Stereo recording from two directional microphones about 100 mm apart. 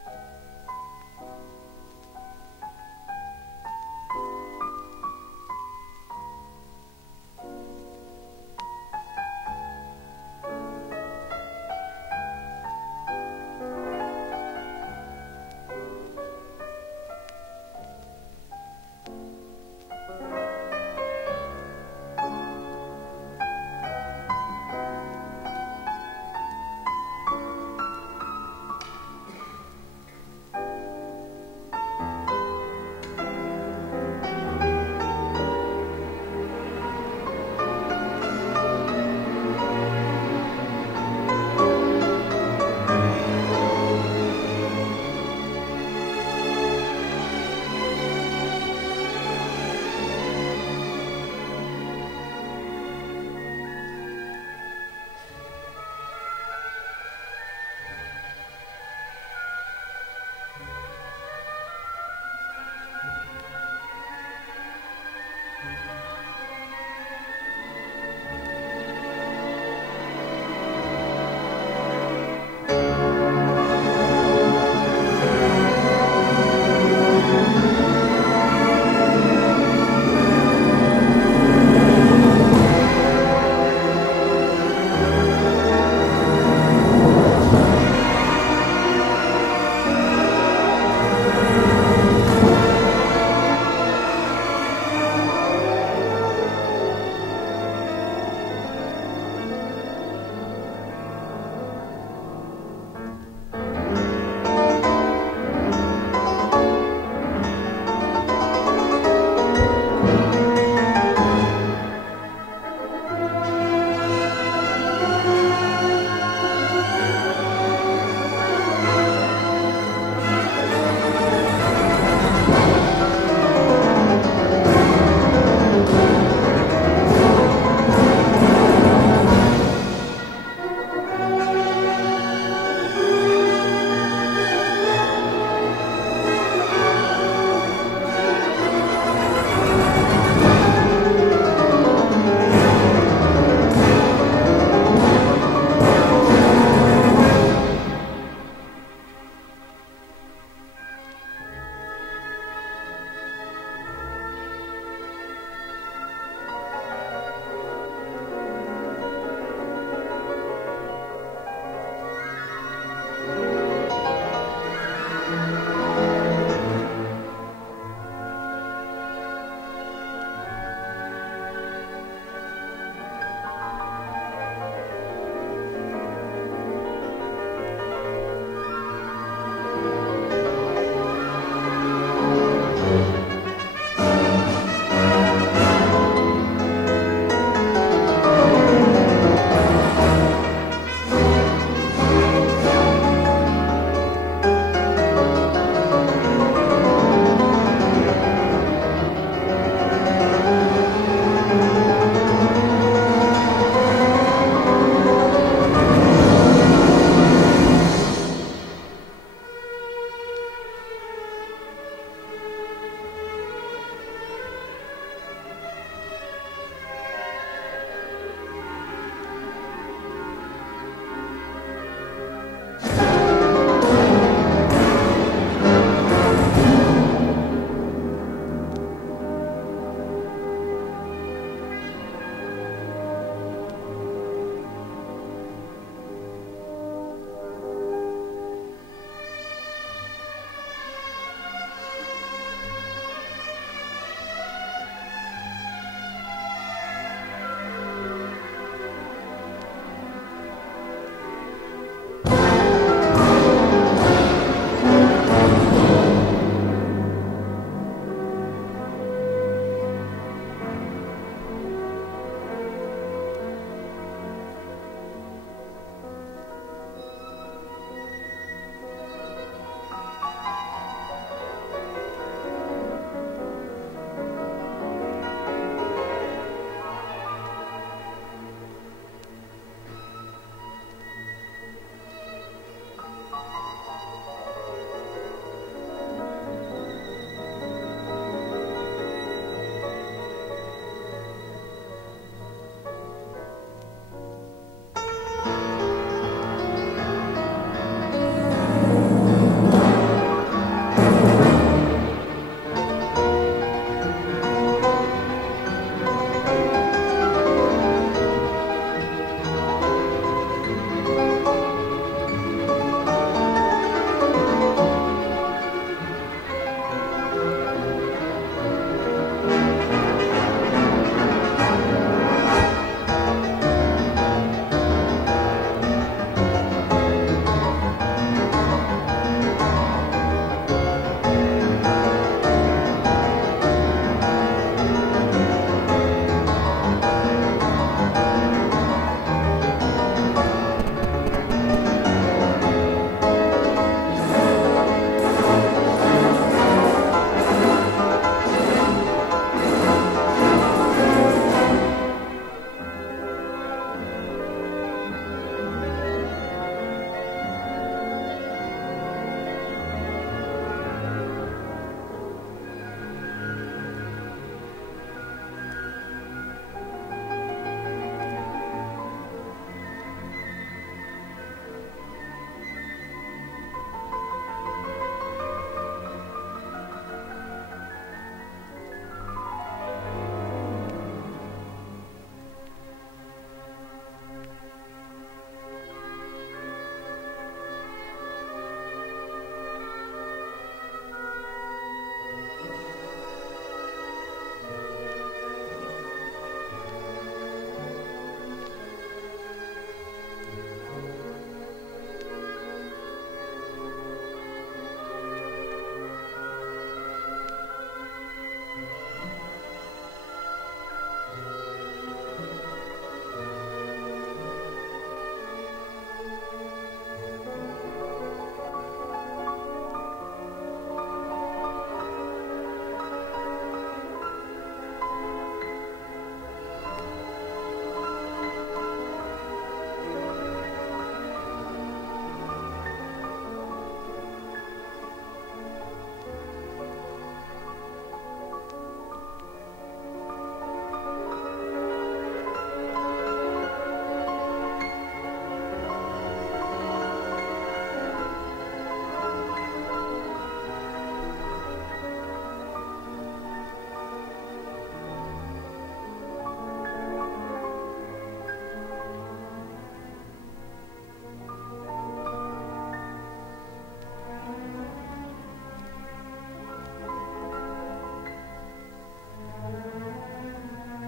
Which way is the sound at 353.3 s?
30° left (ahead or behind).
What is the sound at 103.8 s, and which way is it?
Music, 30° left (ahead or behind).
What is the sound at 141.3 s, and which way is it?
Music, 35° left (ahead or behind).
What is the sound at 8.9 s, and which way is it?
Music, 30° left (ahead or behind).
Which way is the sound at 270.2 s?
35° left (ahead or behind).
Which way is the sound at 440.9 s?
35° left (ahead or behind).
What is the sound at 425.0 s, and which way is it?
Music, 35° left (ahead or behind).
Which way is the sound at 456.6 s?
35° left (ahead or behind).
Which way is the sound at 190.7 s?
30° left (ahead or behind).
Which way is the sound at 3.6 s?
25° left (ahead or behind).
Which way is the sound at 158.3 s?
30° left (ahead or behind).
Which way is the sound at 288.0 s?
40° left (ahead or behind).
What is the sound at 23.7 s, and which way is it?
Music, 30° left (ahead or behind).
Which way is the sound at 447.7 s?
30° left (ahead or behind).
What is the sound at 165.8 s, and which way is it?
Music, 35° left (ahead or behind).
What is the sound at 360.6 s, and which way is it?
Change ringing, 35° left (ahead or behind).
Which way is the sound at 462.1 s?
35° left (ahead or behind).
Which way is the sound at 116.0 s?
40° left (ahead or behind).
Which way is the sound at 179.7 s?
35° left (ahead or behind).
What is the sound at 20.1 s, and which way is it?
Music, 25° left (ahead or behind).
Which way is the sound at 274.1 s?
35° left (ahead or behind).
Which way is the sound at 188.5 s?
30° left (ahead or behind).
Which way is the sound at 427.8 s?
35° left (ahead or behind).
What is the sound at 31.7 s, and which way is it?
Music, 35° left (ahead or behind).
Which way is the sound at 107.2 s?
25° left (ahead or behind).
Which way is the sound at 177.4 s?
30° left (ahead or behind).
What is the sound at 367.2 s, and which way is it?
Music, 35° left (ahead or behind).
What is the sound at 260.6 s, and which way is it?
Music, 30° left (ahead or behind).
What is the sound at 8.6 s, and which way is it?
Music, 45° left (ahead or behind).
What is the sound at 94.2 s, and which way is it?
Music, 30° left (ahead or behind).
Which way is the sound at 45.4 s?
40° left (ahead or behind).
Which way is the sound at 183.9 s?
35° left (ahead or behind).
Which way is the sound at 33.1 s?
25° left (ahead or behind).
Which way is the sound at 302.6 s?
40° left (ahead or behind).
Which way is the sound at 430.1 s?
35° left (ahead or behind).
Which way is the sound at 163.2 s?
30° left (ahead or behind).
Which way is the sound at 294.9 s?
35° left (ahead or behind).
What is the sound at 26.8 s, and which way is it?
Music, 30° left (ahead or behind).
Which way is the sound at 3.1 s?
45° left (ahead or behind).